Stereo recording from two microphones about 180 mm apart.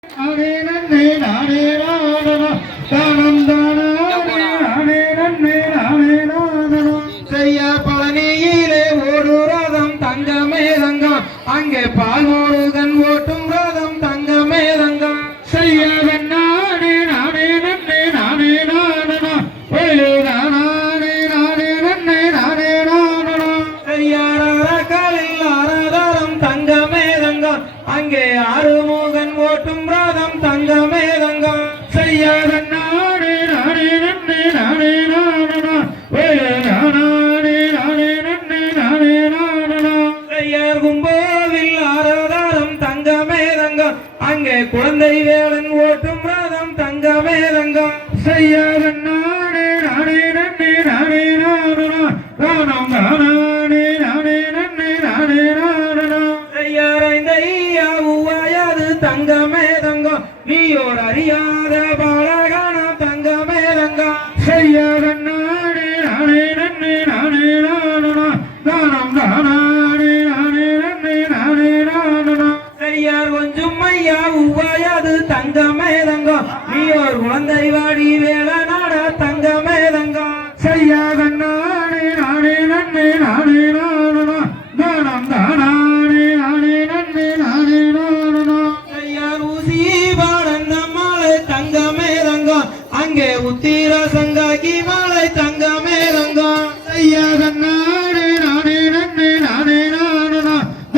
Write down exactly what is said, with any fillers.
பழனியிலே ஓடு ரதம் தங்கமே தங்கம் அங்கே பால் முருகன் ஓட்டும் ரதம் தங்கமே தங்கம் செய்ய நானே நானே நன்னே நானே நானோ நானே நானே நன்னே நானே நானோ செய்யார காலில் ஆராதாரம் தங்கமே தங்கம் அங்கே ஆறுமுகன் ஓட்டும் ரதம் தங்கமே தங்கம் செய்யாத நானே நானே நன்னே நானே நானோ நானே நானே நன்னே நானே நானோ செய்யார் கும்போவில் ஆராதாரம் தங்கமே தங்கம் அங்கே குழந்தை வேலன் ஓட்டும் ரதம் தங்கமே தங்கம் செய்யாத நானே நானே நன்னே நானே நானோ காணம் நானே நானே நன்னே நானே நானோ செய்யாரைந்த ஐயாவுவாயாது தங்கமே தங்கம் நீயோர் அறியாத பாலகான தங்கமே தங்கம் செய்யாத நானே நானே நன்னே நானே நானோ தானம் தானே நானே நன்னே நானே நானோ செய்யார் கொஞ்சம் ஐயா உவாயாது தங்கமே தங்கம் நீயோர் குழந்தை வாடி வேள நாட தங்கமே தங்கம் செய்யாத நானே நானே நன்னே நானே நானோ தானம் தானே நானே நன்னே நானே நானோ செய்யார் ஊசி பாடந்த மாலை தங்கமே தங்கம் அங்கே உத்திர சங்காக்கி மாலை தங்கமே தங்கம் செய்யாத நானே நானே நன்னே நானே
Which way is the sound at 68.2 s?
20° right (ahead or behind).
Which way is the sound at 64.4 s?
10° left (ahead or behind).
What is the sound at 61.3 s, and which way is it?
Music, 40° left (ahead or behind).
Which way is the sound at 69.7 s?
20° right (ahead or behind).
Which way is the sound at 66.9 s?
10° right (ahead or behind).